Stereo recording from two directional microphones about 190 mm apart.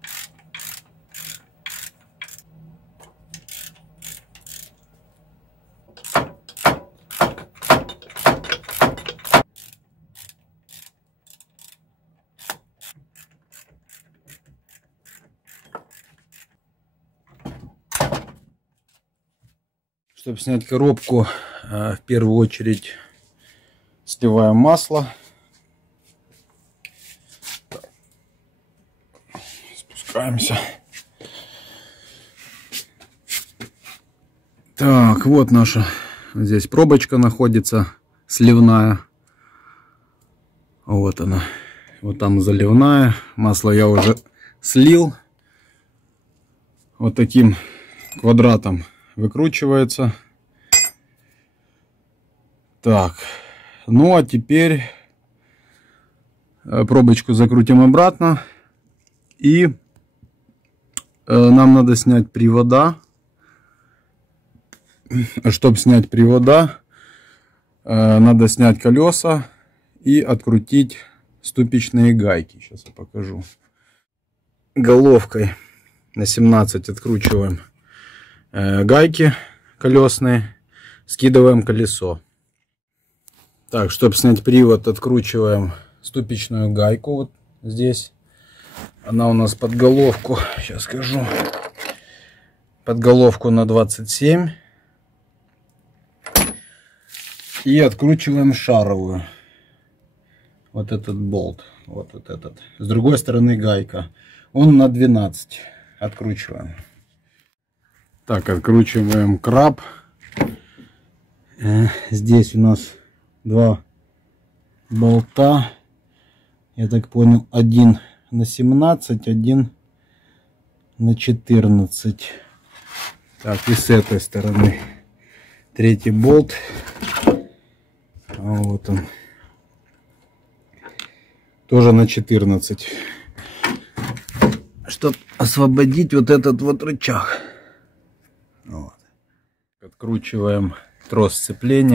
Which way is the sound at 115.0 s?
10° right (ahead or behind).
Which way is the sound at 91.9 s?
5° left (ahead or behind).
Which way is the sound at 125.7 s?
Centre (ahead or behind).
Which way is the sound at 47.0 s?
10° right (ahead or behind).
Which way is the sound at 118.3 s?
10° right (ahead or behind).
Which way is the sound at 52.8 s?
Centre (ahead or behind).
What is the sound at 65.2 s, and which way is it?
Speech, 15° right (ahead or behind).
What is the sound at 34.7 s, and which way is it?
Speech, 15° left (ahead or behind).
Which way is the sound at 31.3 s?
30° left (ahead or behind).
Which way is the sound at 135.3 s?
5° right (ahead or behind).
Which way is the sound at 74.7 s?
Centre (ahead or behind).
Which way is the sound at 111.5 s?
10° right (ahead or behind).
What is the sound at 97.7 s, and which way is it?
Speech, 10° right (ahead or behind).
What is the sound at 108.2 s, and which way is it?
Speech, 5° left (ahead or behind).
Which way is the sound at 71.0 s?
5° left (ahead or behind).